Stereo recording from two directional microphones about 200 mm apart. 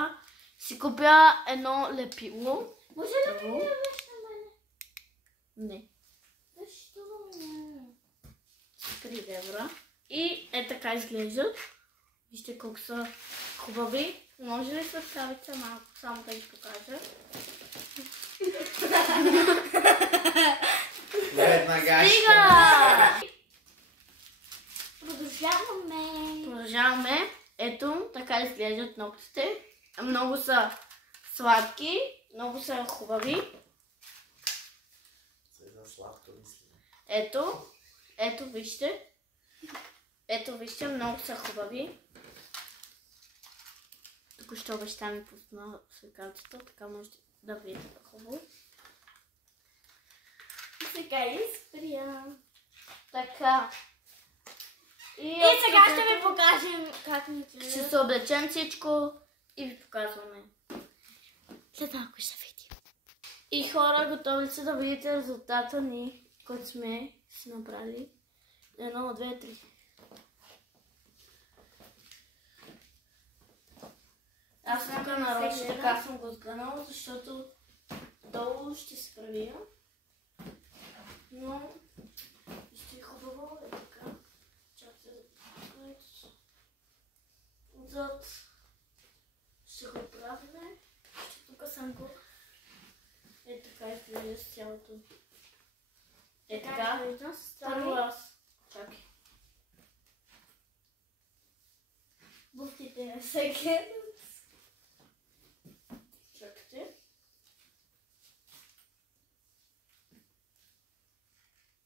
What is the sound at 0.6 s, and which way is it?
Speech, centre (ahead or behind).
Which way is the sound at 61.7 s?
25° right (ahead or behind).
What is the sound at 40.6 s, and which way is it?
Speech, centre (ahead or behind).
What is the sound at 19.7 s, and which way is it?
Laughter, 40° right (ahead or behind).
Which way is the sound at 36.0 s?
80° right.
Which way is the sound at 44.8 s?
5° right (ahead or behind).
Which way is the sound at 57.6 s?
5° right (ahead or behind).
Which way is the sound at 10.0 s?
5° right (ahead or behind).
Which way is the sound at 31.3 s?
Centre (ahead or behind).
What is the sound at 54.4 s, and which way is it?
Dog, 5° left (ahead or behind).